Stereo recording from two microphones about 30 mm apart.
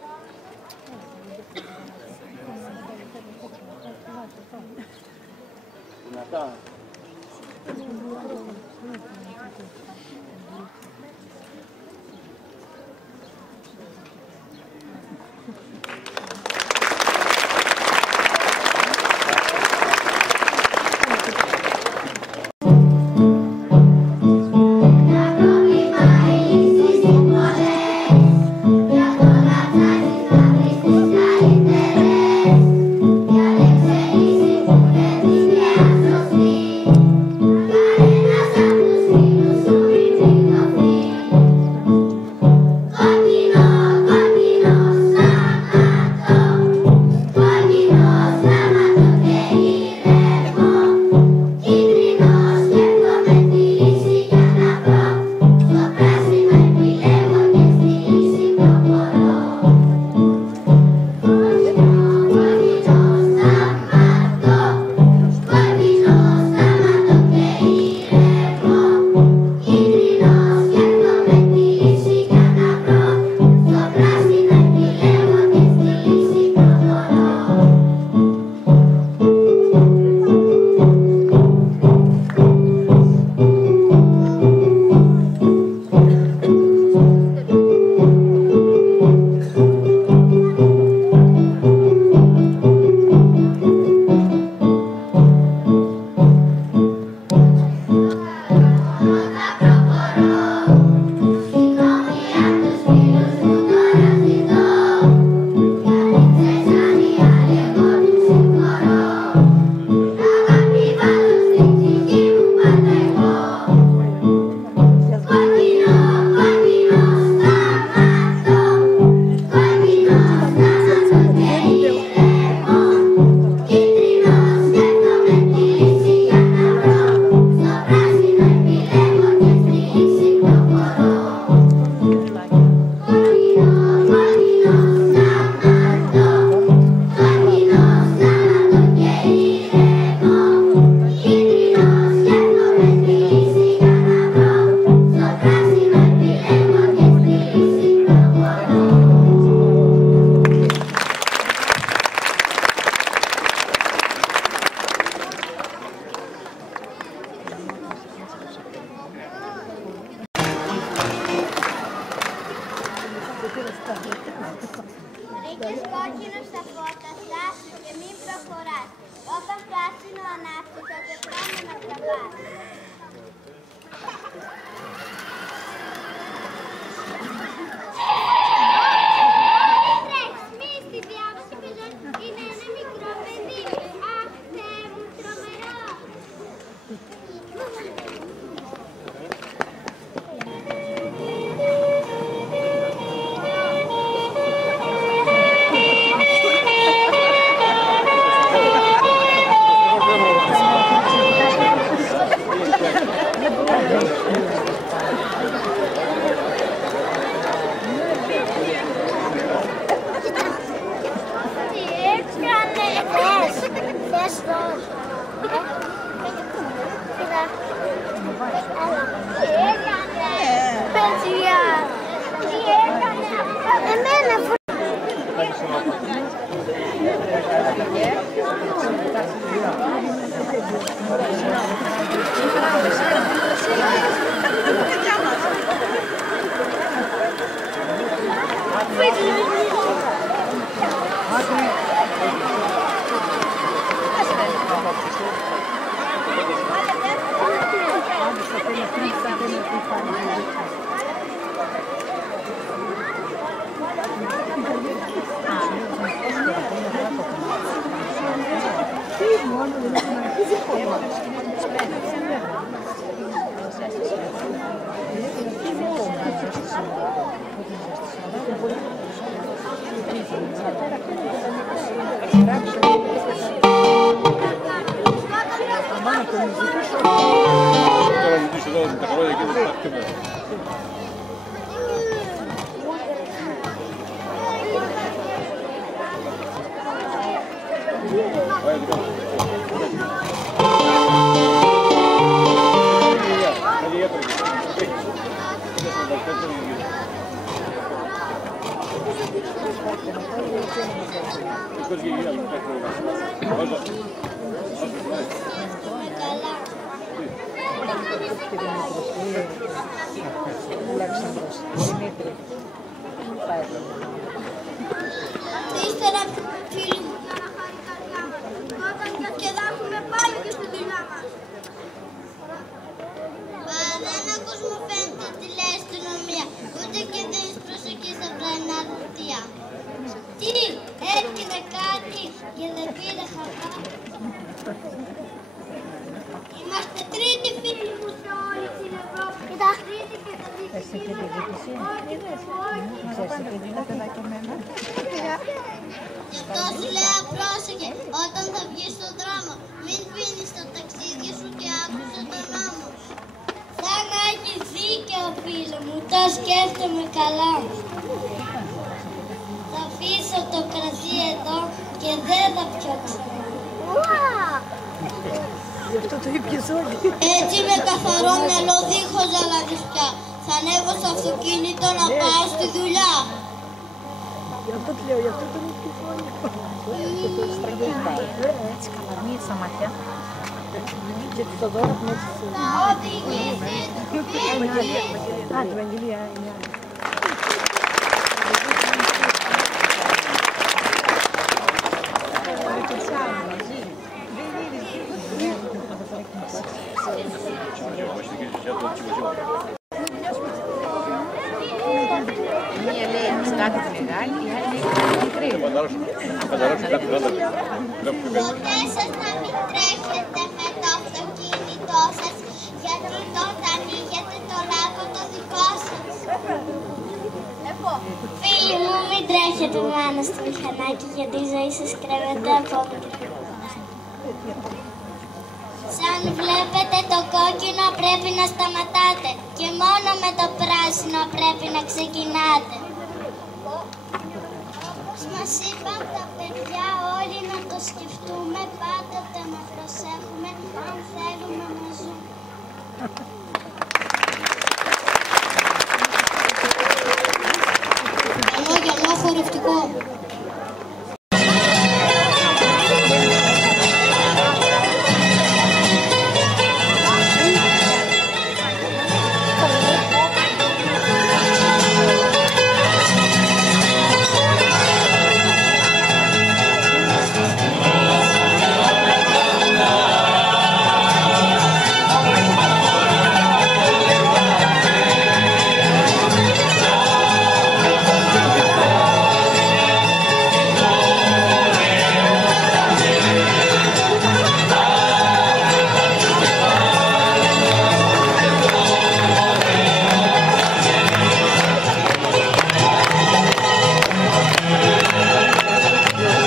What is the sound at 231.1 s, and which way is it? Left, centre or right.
Chatter, centre.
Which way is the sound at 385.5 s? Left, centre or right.
Left.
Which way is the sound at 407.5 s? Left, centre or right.
Centre.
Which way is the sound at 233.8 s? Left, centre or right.
Centre.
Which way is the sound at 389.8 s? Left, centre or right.
Centre.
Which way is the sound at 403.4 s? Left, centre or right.
Centre.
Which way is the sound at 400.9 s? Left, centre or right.
Right.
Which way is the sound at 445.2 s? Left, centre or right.
Centre.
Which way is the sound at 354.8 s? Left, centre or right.
Centre.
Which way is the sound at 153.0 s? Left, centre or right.
Right.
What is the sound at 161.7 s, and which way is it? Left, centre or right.
Crowd, centre.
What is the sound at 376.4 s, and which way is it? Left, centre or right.
A child's voice, centre.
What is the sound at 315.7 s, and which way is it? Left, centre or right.
Children playing, centre.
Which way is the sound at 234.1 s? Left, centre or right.
Centre.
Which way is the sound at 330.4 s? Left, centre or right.
Centre.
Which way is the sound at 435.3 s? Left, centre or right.
Centre.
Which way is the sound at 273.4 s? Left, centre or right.
Centre.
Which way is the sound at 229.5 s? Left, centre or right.
Centre.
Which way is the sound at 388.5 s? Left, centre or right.
Left.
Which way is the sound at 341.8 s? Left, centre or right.
Centre.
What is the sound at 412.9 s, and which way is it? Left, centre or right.
Children playing, right.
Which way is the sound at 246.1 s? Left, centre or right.
Right.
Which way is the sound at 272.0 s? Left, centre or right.
Centre.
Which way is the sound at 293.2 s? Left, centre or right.
Centre.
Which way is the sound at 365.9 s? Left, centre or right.
Centre.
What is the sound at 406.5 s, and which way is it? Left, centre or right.
Speech, centre.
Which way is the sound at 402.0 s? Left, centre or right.
Centre.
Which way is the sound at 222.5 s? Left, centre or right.
Centre.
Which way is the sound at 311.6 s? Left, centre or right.
Centre.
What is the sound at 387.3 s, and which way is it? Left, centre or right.
Applause, centre.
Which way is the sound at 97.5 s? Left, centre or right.
Centre.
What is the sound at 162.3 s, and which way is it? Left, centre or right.
Bird, centre.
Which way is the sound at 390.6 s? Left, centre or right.
Centre.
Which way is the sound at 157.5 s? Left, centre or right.
Right.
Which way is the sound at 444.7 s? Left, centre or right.
Left.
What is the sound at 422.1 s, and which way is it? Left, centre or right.
Music, centre.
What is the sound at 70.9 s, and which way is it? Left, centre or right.
Music, centre.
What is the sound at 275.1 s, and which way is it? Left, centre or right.
Chatter, centre.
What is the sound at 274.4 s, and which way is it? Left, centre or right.
Music, centre.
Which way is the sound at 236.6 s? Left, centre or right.
Centre.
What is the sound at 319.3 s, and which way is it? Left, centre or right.
Chatter, centre.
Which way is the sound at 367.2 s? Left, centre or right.
Centre.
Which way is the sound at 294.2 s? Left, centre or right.
Centre.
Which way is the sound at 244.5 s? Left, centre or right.
Centre.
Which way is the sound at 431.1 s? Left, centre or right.
Centre.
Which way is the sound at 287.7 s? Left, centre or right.
Centre.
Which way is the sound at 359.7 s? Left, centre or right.
Centre.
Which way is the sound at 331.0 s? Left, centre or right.
Centre.